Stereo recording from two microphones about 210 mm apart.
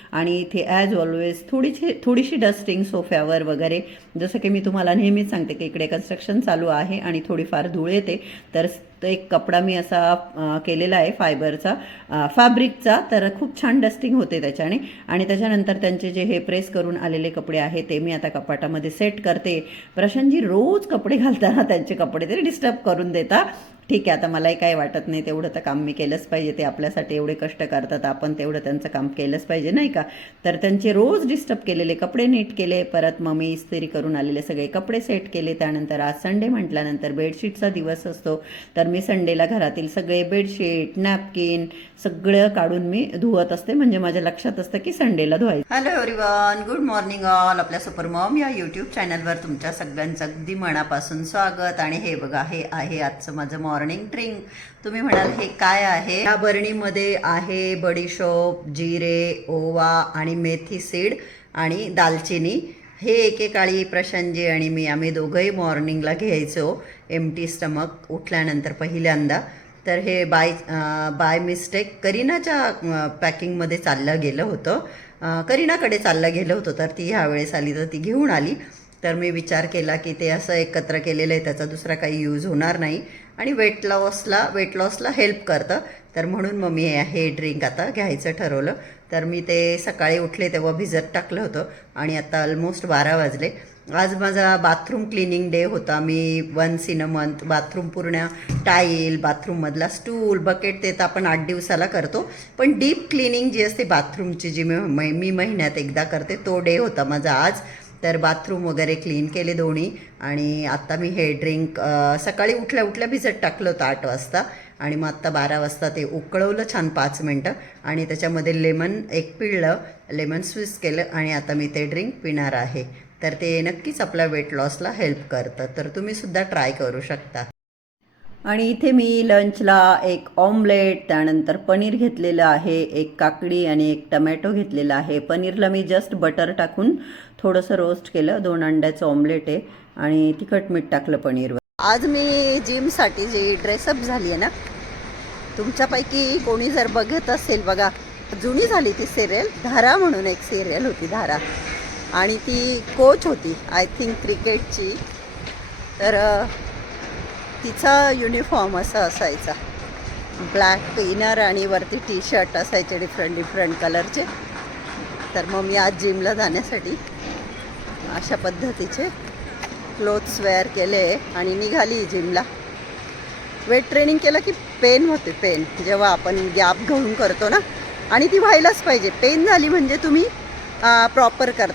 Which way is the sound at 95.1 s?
40° left (ahead or behind).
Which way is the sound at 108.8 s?
45° left (ahead or behind).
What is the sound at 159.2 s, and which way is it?
Speech, 10° left (ahead or behind).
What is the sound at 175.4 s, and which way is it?
Speech, 15° left (ahead or behind).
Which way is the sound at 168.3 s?
15° left (ahead or behind).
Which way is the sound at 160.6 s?
15° left (ahead or behind).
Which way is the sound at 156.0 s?
15° left (ahead or behind).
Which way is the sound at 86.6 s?
40° left (ahead or behind).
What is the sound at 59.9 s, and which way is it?
Speech, 50° left (ahead or behind).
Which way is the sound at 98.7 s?
35° left (ahead or behind).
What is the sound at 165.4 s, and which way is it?
Speech, 10° left (ahead or behind).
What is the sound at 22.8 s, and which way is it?
Speech, 10° right (ahead or behind).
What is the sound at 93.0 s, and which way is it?
Speech, 45° left (ahead or behind).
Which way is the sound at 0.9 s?
5° right (ahead or behind).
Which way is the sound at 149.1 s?
15° left (ahead or behind).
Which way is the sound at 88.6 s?
50° left (ahead or behind).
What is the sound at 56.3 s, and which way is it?
Speech, 50° left (ahead or behind).